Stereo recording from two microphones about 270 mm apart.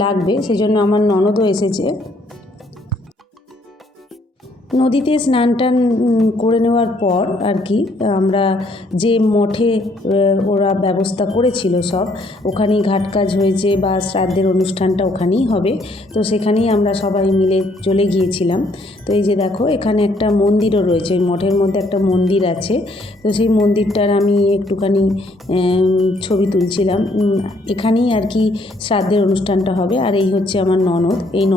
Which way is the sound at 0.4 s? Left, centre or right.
Centre.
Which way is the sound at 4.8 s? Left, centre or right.
Centre.